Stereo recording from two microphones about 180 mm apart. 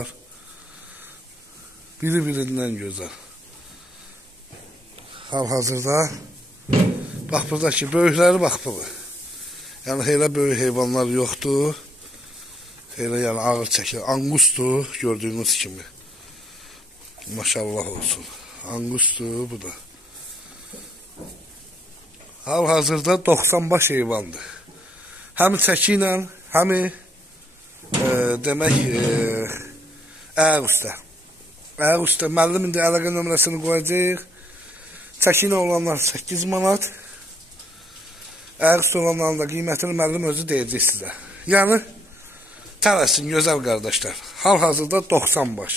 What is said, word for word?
Biri-birindən gözəl. Hal-hazırda bax buradakı böyükləri bax bu. Yəni elə böyük heyvanlar yoxdur. Elə yəni ağır çəkir. Angustur gördüyünüz kimi. Maşallah olsun. Angustur bu da. Hal-hazırda doxsan baş heyvandır. Həm çəki ilə, həm e, demək e, əl üstə. Əl üstə müəllim indi əlaqə nömrəsini qoyacaq. Çəki ilə olanlar səkkiz manat. Əl üstə olanların da qiymətini müəllim özü deyəcək sizə. Yəni tələsin gözəl qardaşlar. Hal-hazırda doxsan baş.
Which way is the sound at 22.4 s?
5° right (ahead or behind).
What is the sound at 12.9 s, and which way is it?
Speech, centre (ahead or behind).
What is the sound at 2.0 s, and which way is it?
Speech, 10° right (ahead or behind).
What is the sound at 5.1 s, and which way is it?
Speech, 25° right (ahead or behind).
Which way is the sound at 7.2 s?
5° right (ahead or behind).